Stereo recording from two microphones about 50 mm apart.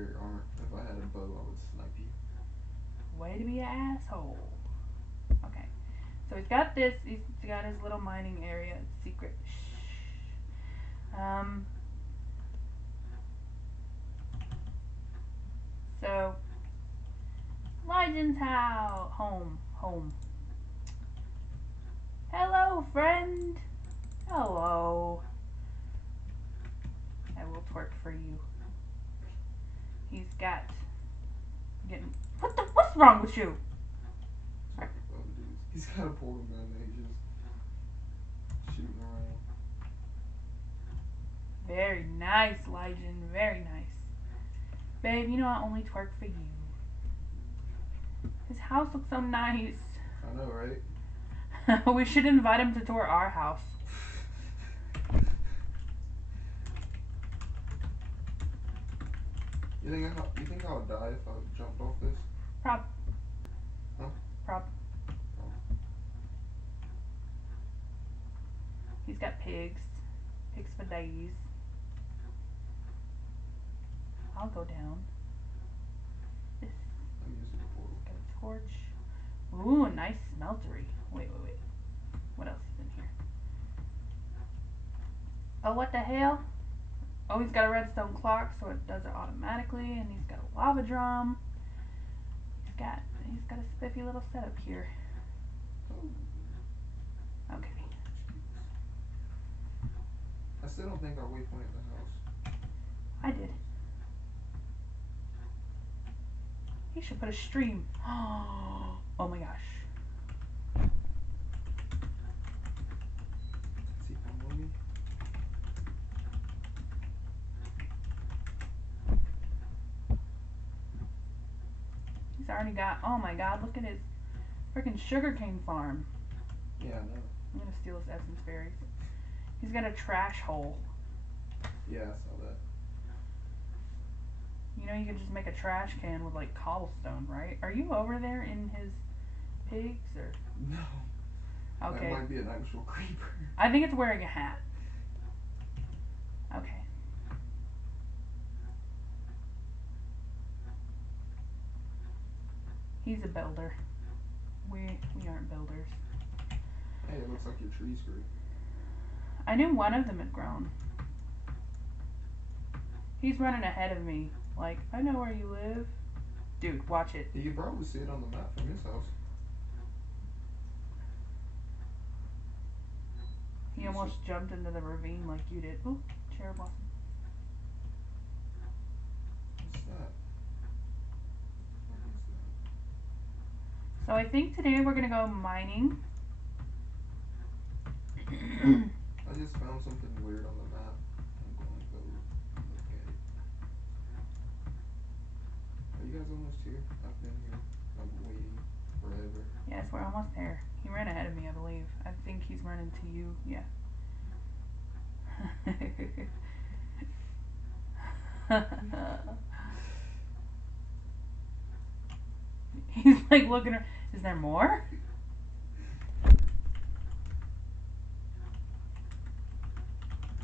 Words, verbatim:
Or if I had a bow, I would snipe you. Way to be an asshole. Okay. So he's got this. He's got his little mining area. It's secret. Shh. Um. So. Legends house. Home. Home. Hello, friend. Hello. I will twerk for you. He's got. Getting. What the? What's wrong with you? He's got a portal gun that he's just shooting around. Very nice, Legend. Very nice. Babe, you know I only twerk for you. His house looks so nice. I know, right? We should invite him to tour our house. You think I, you think I would die if I jumped off this? Prob. Huh? Prob. He's got pigs. Pigs for days. I'll go down. This. I'm using the portal. Got a torch. Ooh, a nice smeltery. Wait, wait, wait. What else is in here? Oh, what the hell? Oh, he's got a redstone clock, so it does it automatically, and he's got a lava drum. He's got he's got a spiffy little setup here. Okay. I still don't think I waypointed the house. I did. He should put a stream. Oh my gosh. See if I'm moving. He's already got. Oh my god! Look at his freaking sugarcane farm. Yeah, I know. I'm gonna steal his essence berries. He's got a trash hole. Yeah, I saw that. You know, you could just make a trash can with, like, cobblestone, right? Are you over there in his pigs, or? No. Okay. That might be an actual creeper. I think it's wearing a hat. Okay. He's a builder. We, we aren't builders. Hey, it looks like your trees grew. I knew one of them had grown. He's running ahead of me. Like, I know where you live. Dude, watch it. You can probably see it on the map from his house. He almost just jumped into the ravine like you did. Ooh, cherry blossom. What's that? What is that? So I think today we're going to go mining. I just found something weird on the map. I'm going to go look at it. Are you guys almost here? I've been here. I'm waiting forever. Yes, we're almost there. He ran ahead of me, I believe. I think he's running to you. Yeah. He's like looking around. Is there more?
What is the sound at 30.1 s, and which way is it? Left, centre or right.
Speech, left.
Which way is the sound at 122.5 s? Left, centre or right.
Centre.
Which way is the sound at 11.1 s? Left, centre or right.
Centre.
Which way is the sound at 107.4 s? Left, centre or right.
Centre.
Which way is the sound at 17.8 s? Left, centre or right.
Left.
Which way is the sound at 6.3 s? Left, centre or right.
Left.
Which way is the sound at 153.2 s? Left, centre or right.
Centre.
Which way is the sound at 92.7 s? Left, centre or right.
Centre.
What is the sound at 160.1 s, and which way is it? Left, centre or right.
Speech, centre.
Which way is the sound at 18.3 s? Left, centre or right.
Left.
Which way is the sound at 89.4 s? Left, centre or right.
Centre.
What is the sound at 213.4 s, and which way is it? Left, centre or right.
A woman's voice, left.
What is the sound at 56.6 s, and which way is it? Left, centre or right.
Typing, left.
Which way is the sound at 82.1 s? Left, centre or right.
Centre.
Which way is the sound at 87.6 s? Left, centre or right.
Left.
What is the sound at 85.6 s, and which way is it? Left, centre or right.
Speech, left.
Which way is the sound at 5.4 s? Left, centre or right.
Centre.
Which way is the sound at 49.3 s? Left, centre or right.
Left.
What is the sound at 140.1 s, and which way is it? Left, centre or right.
A woman's voice, centre.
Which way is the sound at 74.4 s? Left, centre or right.
Centre.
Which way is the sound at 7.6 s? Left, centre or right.
Centre.